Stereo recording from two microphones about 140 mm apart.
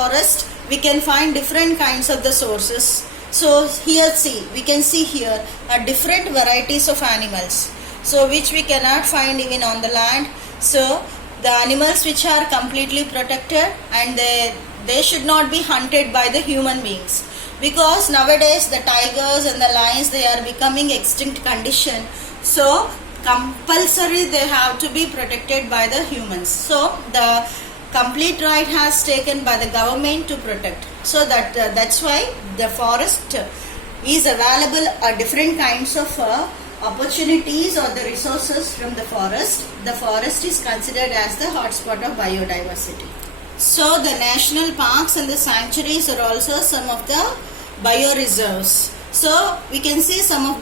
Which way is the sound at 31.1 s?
55° left (ahead or behind).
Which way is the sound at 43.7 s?
60° left (ahead or behind).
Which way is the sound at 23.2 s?
40° left (ahead or behind).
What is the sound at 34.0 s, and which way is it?
A woman's voice, 75° left (ahead or behind).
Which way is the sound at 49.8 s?
55° left (ahead or behind).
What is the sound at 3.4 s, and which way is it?
A woman's voice, 60° left (ahead or behind).